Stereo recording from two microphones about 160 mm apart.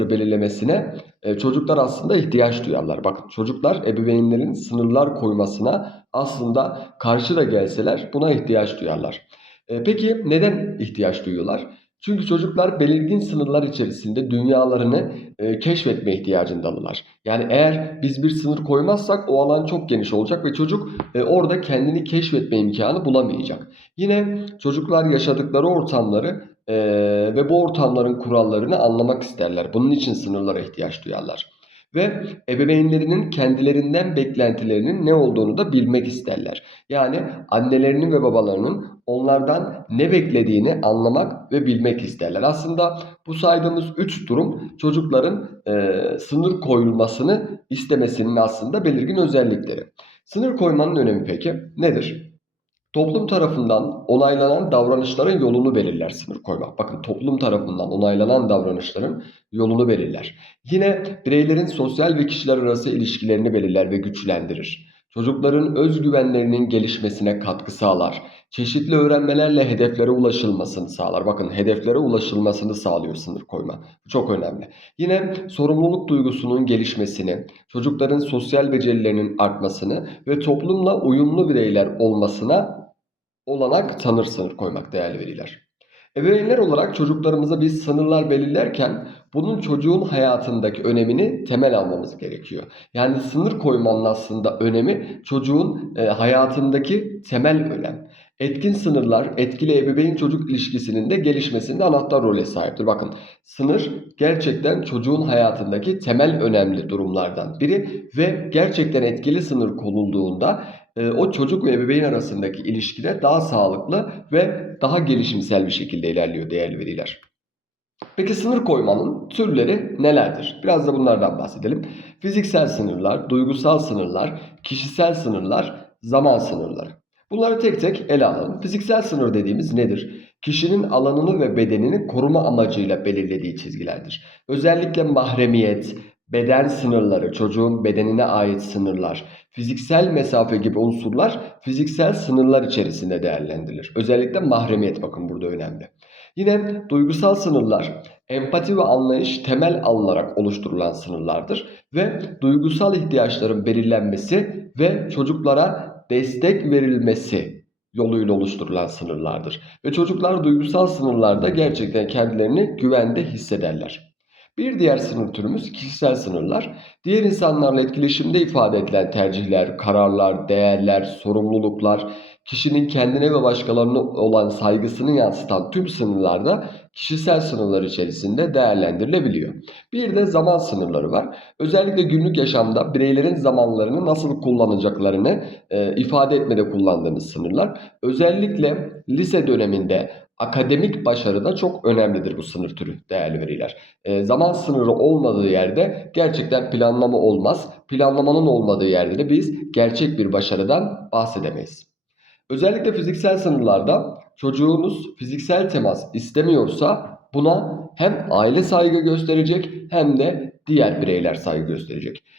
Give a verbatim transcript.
belirlemesine e, çocuklar aslında ihtiyaç duyarlar. Bakın çocuklar ebeveynlerin sınırlar koymasına aslında karşı da gelseler buna ihtiyaç duyarlar. E, peki neden ihtiyaç duyuyorlar? Çünkü çocuklar belirgin sınırlar içerisinde dünyalarını e, keşfetme ihtiyacındalar. Yani eğer biz bir sınır koymazsak o alan çok geniş olacak ve çocuk e, orada kendini keşfetme imkanı bulamayacak. Yine çocuklar yaşadıkları ortamları e, ve bu ortamların kurallarını anlamak isterler. Bunun için sınırlara ihtiyaç duyarlar. Ve ebeveynlerinin kendilerinden beklentilerinin ne olduğunu da bilmek isterler. Yani annelerinin ve babalarının onlardan ne beklediğini anlamak ve bilmek isterler. Aslında bu saydığımız üç durum çocukların e, sınır koyulmasını istemesinin aslında belirgin özellikleri. Sınır koymanın önemi peki nedir? Toplum tarafından onaylanan davranışların yolunu belirler sınır koymak. Bakın toplum tarafından onaylanan davranışların yolunu belirler. Yine bireylerin sosyal ve kişiler arası ilişkilerini belirler ve güçlendirir. Çocukların özgüvenlerinin gelişmesine katkı sağlar. Çeşitli öğrenmelerle hedeflere ulaşılmasını sağlar. Bakın hedeflere ulaşılmasını sağlıyor sınır koyma. Çok önemli. Yine sorumluluk duygusunun gelişmesini, çocukların sosyal becerilerinin artmasını ve toplumla uyumlu bireyler olmasına olanak tanır sınır koymak değerli veliler. Ebeveynler olarak çocuklarımıza biz sınırlar belirlerken bunun çocuğun hayatındaki önemini temel almamız gerekiyor. Yani sınır koymanın aslında önemi çocuğun e, hayatındaki temel önem. Etkin sınırlar etkili ebeveyn çocuk ilişkisinin de gelişmesinde anahtar role sahiptir. Bakın sınır gerçekten çocuğun hayatındaki temel önemli durumlardan biri ve gerçekten etkili sınır konulduğunda e, o çocuk ve ebeveyn arasındaki ilişkide daha sağlıklı ve daha gelişimsel bir şekilde ilerliyor değerli veliler. Peki sınır koymanın türleri nelerdir? Biraz da bunlardan bahsedelim. Fiziksel sınırlar, duygusal sınırlar, kişisel sınırlar, zaman sınırları. Bunları tek tek ele alalım. Fiziksel sınır dediğimiz nedir? Kişinin alanını ve bedenini koruma amacıyla belirlediği çizgilerdir. Özellikle mahremiyet, beden sınırları, çocuğun bedenine ait sınırlar, fiziksel mesafe gibi unsurlar fiziksel sınırlar içerisinde değerlendirilir. Özellikle mahremiyet bakın burada önemli. Yine duygusal sınırlar, empati ve anlayış temel alınarak oluşturulan sınırlardır ve duygusal ihtiyaçların belirlenmesi ve çocuklara destek verilmesi yoluyla oluşturulan sınırlardır. Ve çocuklar duygusal sınırlarda gerçekten kendilerini güvende hissederler. Bir diğer sınır türümüz kişisel sınırlar. Diğer insanlarla etkileşimde ifade edilen tercihler, kararlar, değerler, sorumluluklar, kişinin kendine ve başkalarına olan saygısını yansıtan tüm sınırlar da kişisel sınırlar içerisinde değerlendirilebiliyor. Bir de zaman sınırları var. Özellikle günlük yaşamda bireylerin zamanlarını nasıl kullanacaklarını e, ifade etmede kullandığımız sınırlar. Özellikle lise döneminde akademik başarıda çok önemlidir bu sınır türü değerli veliler. E, zaman sınırı olmadığı yerde gerçekten planlama olmaz. Planlamanın olmadığı yerde de biz gerçek bir başarıdan bahsedemeyiz. Özellikle fiziksel sınırlarda çocuğunuz fiziksel temas istemiyorsa buna hem aile saygı gösterecek hem de diğer bireyler saygı gösterecek.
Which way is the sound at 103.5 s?
45° left (ahead or behind).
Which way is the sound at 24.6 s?
40° left (ahead or behind).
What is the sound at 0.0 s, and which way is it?
A man's voice, 35° left (ahead or behind).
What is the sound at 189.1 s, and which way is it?
A man's voice, 35° left (ahead or behind).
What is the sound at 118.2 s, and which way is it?
A man's voice, 40° left (ahead or behind).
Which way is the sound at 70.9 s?
45° left (ahead or behind).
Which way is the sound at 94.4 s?
35° left (ahead or behind).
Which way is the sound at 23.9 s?
45° left (ahead or behind).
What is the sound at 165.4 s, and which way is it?
A man's voice, 35° left (ahead or behind).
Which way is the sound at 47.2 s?
35° left (ahead or behind).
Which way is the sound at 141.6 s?
45° left (ahead or behind).